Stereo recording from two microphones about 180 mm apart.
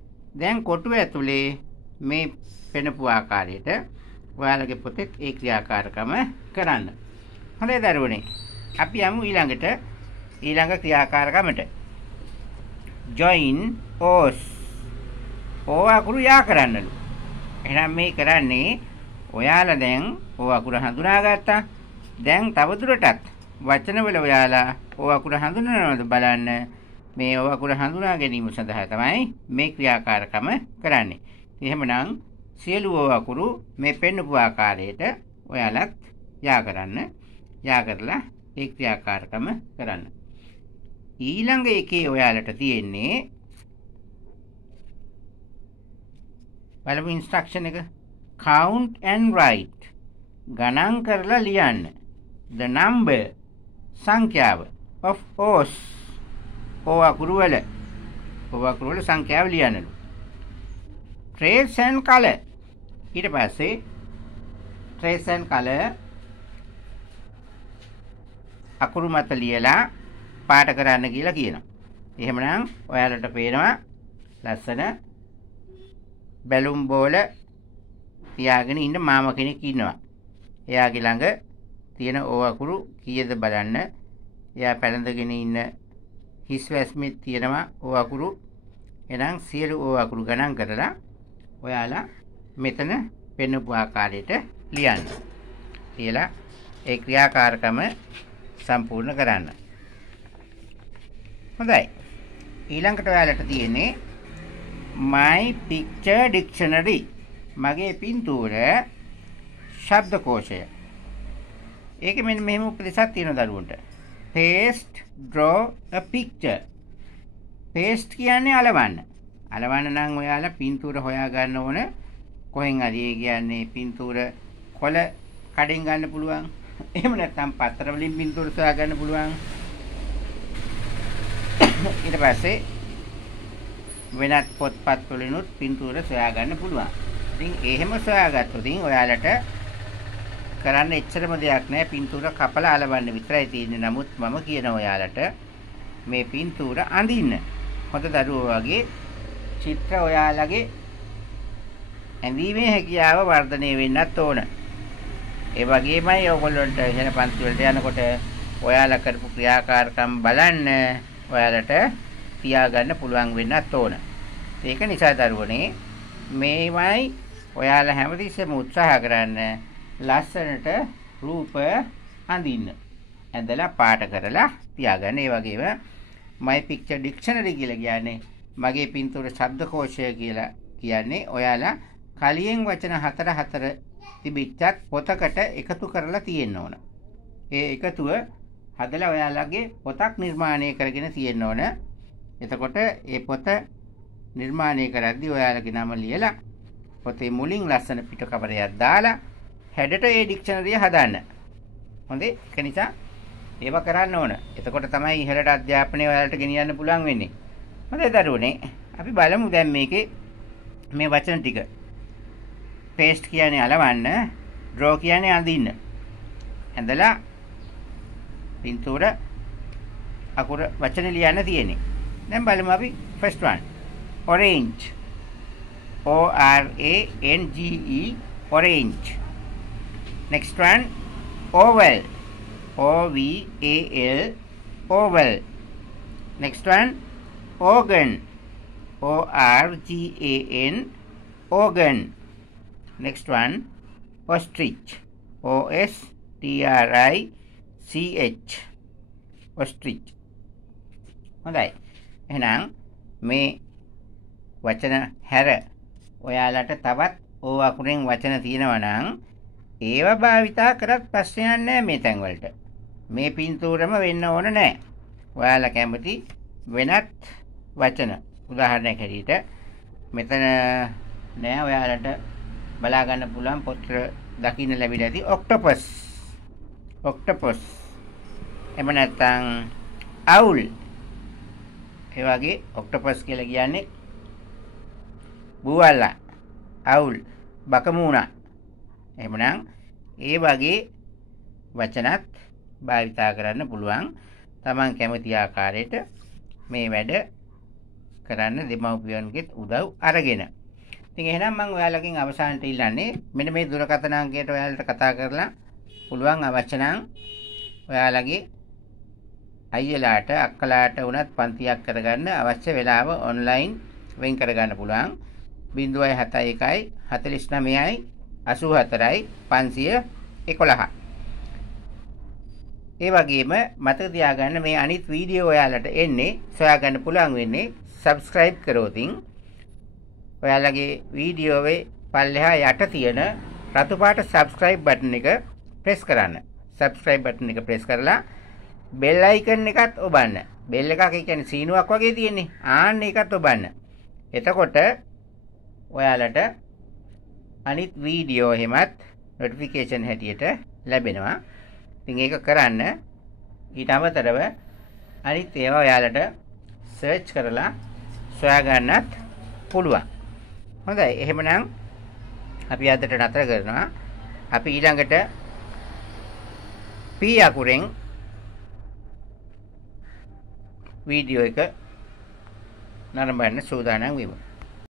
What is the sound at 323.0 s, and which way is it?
Speech, 20° left (ahead or behind).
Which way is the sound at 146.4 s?
15° left (ahead or behind).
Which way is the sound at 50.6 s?
10° left (ahead or behind).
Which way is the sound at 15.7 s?
10° left (ahead or behind).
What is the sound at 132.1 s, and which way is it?
Speech, 20° left (ahead or behind).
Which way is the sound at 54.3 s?
10° left (ahead or behind).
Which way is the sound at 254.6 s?
15° left (ahead or behind).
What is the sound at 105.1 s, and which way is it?
Speech, 15° left (ahead or behind).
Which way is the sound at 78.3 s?
10° left (ahead or behind).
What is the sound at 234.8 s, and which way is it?
Speech, 15° left (ahead or behind).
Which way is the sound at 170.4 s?
25° left (ahead or behind).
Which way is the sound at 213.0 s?
15° left (ahead or behind).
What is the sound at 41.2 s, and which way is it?
Speech, 15° left (ahead or behind).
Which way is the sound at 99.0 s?
15° left (ahead or behind).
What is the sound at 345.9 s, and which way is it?
Speech, 15° left (ahead or behind).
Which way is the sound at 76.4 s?
10° left (ahead or behind).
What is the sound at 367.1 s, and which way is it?
Speech, 20° left (ahead or behind).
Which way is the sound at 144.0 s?
30° left (ahead or behind).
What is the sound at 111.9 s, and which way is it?
Speech, 15° left (ahead or behind).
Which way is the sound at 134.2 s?
15° left (ahead or behind).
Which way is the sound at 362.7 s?
20° left (ahead or behind).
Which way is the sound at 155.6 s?
15° left (ahead or behind).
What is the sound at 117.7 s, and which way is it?
Speech, 15° left (ahead or behind).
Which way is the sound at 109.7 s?
15° left (ahead or behind).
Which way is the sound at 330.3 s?
15° left (ahead or behind).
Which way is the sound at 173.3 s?
10° left (ahead or behind).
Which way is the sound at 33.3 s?
40° left (ahead or behind).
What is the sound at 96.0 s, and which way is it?
Speech, 15° left (ahead or behind).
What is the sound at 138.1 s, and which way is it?
Speech, 15° left (ahead or behind).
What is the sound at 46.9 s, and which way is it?
Speech, 10° left (ahead or behind).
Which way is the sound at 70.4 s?
15° left (ahead or behind).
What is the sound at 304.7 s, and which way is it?
Speech, 15° left (ahead or behind).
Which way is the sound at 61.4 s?
10° left (ahead or behind).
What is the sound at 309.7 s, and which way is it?
Speech, 20° left (ahead or behind).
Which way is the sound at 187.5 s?
15° left (ahead or behind).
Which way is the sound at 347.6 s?
15° left (ahead or behind).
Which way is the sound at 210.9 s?
15° left (ahead or behind).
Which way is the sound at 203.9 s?
15° left (ahead or behind).